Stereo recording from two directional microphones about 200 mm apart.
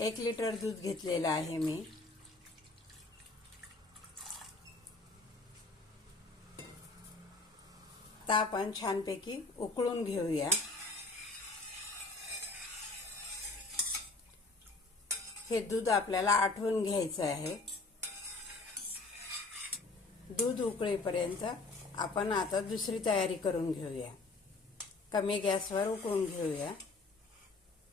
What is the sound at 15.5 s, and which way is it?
Speech, 15° left (ahead or behind).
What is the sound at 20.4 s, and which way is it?
A woman's voice, 25° left (ahead or behind).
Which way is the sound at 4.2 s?
Centre (ahead or behind).